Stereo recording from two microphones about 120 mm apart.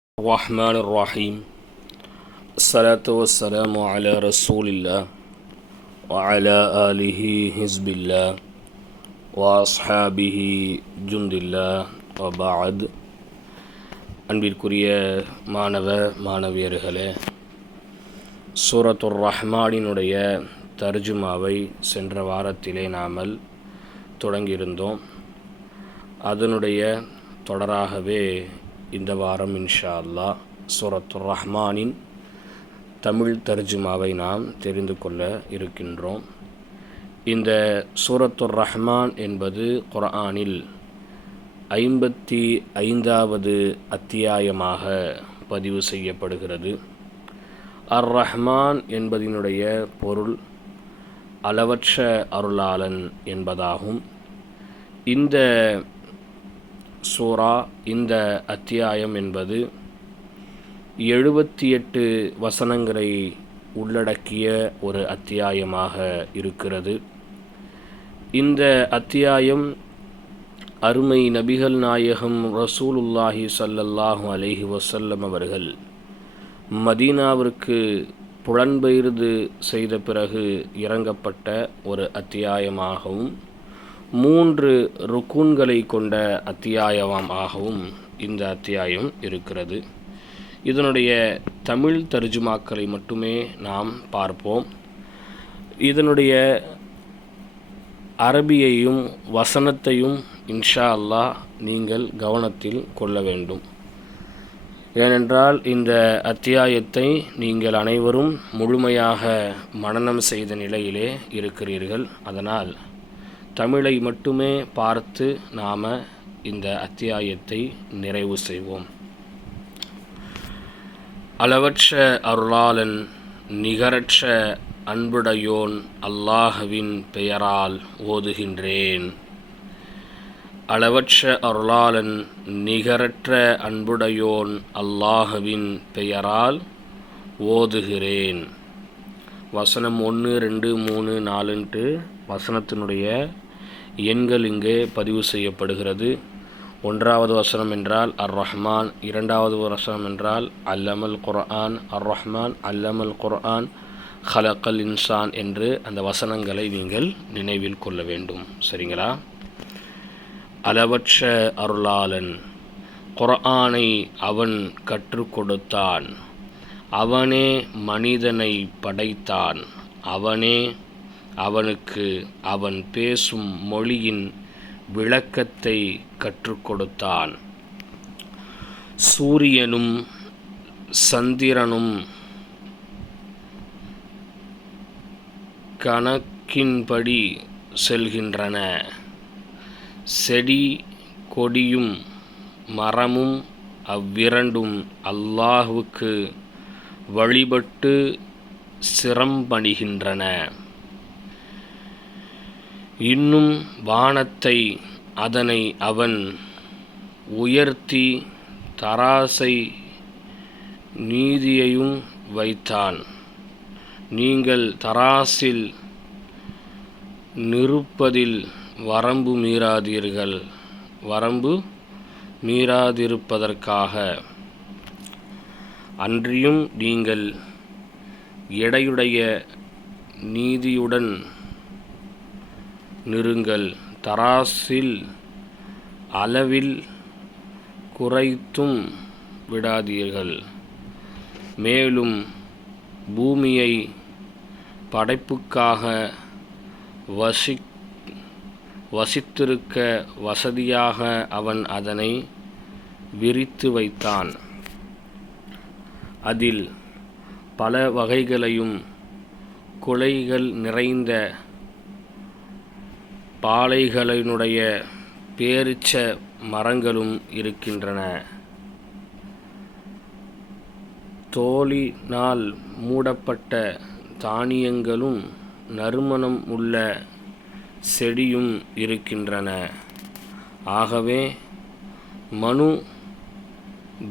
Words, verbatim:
الرحمن الرحيم الصلاة والسلام على رسول الله وعلى آله حزب الله وأصحابه جند الله وبعد அன்பிற்குரிய மாணவ மாணவியர்களே, சூரத்துர் ரஹ்மானினுடைய தர்ஜுமாவை சென்ற வாரத்திலே நாமல் தொடங்கியிருந்தோம். அதனுடைய தொடராகவே இந்த வாரம் இன்ஷா அல்லாஹ் சூரத்துர் ரஹ்மானின் தமிழ் தர்ஜுமாவை நாம் தெரிந்து கொள்ள இருக்கின்றோம். இந்த சூரத்துர் ரஹ்மான் என்பது குர்ஆனில் ஐம்பத்தி ஐந்தாவது அத்தியாயமாக பதிவு செய்யப்படுகிறது. அர் ரஹ்மான் என்பதனுடைய பொருள் அளவற்ற அருளாளன் என்பதாகும். இந்த சூரா, இந்த அத்தியாயம் என்பது எழுபத்தி எட்டு வசனங்களை உள்ளடக்கிய ஒரு அத்தியாயமாக இருக்கிறது. இந்த அத்தியாயம் அருமை நபிகள் நாயகம் ரசூலுல்லாஹி ஸல்லல்லாஹு அலைஹி வஸல்லம் அவர்கள் மதீனாவிற்கு புலன்பெயர்ந்து செய்த பிறகு இறங்கப்பட்ட ஒரு அத்தியாயமாகவும் மூன்று ருக்கூன்களை கொண்ட அத்தியாயமாகவும் இந்த அத்தியாயம் இருக்கிறது. இதனுடைய தமிழ் தர்ஜுமாக்களை மட்டுமே நாம் பார்ப்போம். இதனுடைய அரபியையும் வசனத்தையும் இன்ஷா அல்லாஹ் நீங்கள் கவனத்தில் கொள்ள வேண்டும். ஏனென்றால் இந்த அத்தியாயத்தை நீங்கள் அனைவரும் முழுமையாக மனனம் செய்த நிலையிலே இருக்கிறீர்கள். அதனால் தமிழை மட்டுமே பார்த்து நாம் இந்த அத்தியாயத்தை நிறைவு செய்வோம். அளவற்ற அருளாளன் நிகரற்ற அன்புடையோன் அல்லாஹ்வின் பெயரால் ஓதுகின்றேன். அளவற்ற அருளாளன் நிகரற்ற அன்புடையோன் அல்லாஹ்வின் பெயரால் ஓதுகிறேன். வசனம் ஒன்று ரெண்டு மூணு நாலுன்ட்டு வசனத்தினுடைய எண்கள் இங்கே பதிவு செய்யப்படுகிறது. ஒன்றாவது வசனம் என்றால் அர் ரஹ்மான், இரண்டாவது வசனம் என்றால் அல்லமல் குர்ஆன், அர் ரஹ்மான் அல்லமல் குர்ஆன் ஹலக்கல் இன்சான் என்று அந்த வசனங்களை நீங்கள் நினைவில் கொள்ள வேண்டும். சரிங்களா? அளவற்ற அருளாளன், குர்ஆனை அவன் கற்றுக் கொடுத்தான், அவனே மனிதனை படைத்தான், அவனே அவனுக்கு அவன் பேசும் மொழியின் விளக்கத்தை கற்றுக் கொடுத்தான். சூரியனும் சந்திரனும் கணக்கின்படி செல்கின்றன, செடி கொடியும் மரமும் அவ்விரண்டும் அல்லாஹுவுக்கு வழிபட்டு சிரம்பணிகின்றன. இன்னும் வானத்தை அதனை அவன் உயர்த்தி தராசை நீதியையும் வைத்தான். நீங்கள் தராசில் நிறுப்பதில் வரம்பு மீறாதீர்கள், வரம்பு மீறாதிருப்பதற்காக. அன்றியும் நீங்கள் எடையுடைய நீதியுடன் நிறுங்கள், தராசில் அளவில் குறைத்தும் விடாதீர்கள். மேலும் பூமியை படைப்புக்காக வசி வசித்திருக்க வசதியாக அவன் அதனை விரித்து வைத்தான். அதில் பல வகைகளையும் குலைகள் நிறைந்த பாலைகளினுடைய பேரிச்ச மரங்களும் இருக்கின்றன. தோலினால் மூடப்பட்ட தானியங்களும் நறுமணம் உள்ள செடியும் இருக்கின்றன. ஆகவே மனு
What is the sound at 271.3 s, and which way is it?
Speech, 15° left (ahead or behind).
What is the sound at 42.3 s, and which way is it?
Speech, 25° right (ahead or behind).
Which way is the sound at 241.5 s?
10° left (ahead or behind).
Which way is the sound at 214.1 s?
10° left (ahead or behind).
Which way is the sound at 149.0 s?
15° left (ahead or behind).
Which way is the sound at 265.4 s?
10° left (ahead or behind).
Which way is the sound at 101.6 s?
30° right (ahead or behind).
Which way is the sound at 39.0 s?
5° right (ahead or behind).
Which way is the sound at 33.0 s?
25° right (ahead or behind).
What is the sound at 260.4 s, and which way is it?
Speech, 5° right (ahead or behind).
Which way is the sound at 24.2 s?
10° right (ahead or behind).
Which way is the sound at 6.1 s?
25° right (ahead or behind).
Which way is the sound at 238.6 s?
Centre (ahead or behind).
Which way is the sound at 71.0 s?
5° right (ahead or behind).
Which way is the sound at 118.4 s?
5° left (ahead or behind).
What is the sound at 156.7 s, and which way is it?
A man's voice, 20° left (ahead or behind).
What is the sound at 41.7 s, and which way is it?
A man's voice, 10° right (ahead or behind).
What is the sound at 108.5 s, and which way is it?
Speech, centre (ahead or behind).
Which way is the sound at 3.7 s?
60° right (ahead or behind).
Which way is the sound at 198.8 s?
10° left (ahead or behind).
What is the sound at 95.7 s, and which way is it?
Speech, 20° left (ahead or behind).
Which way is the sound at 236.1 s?
15° right (ahead or behind).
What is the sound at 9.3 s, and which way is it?
Speech, 30° right (ahead or behind).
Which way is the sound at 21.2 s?
20° right (ahead or behind).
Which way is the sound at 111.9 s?
15° right (ahead or behind).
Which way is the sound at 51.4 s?
15° right (ahead or behind).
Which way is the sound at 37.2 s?
5° right (ahead or behind).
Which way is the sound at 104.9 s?
35° right (ahead or behind).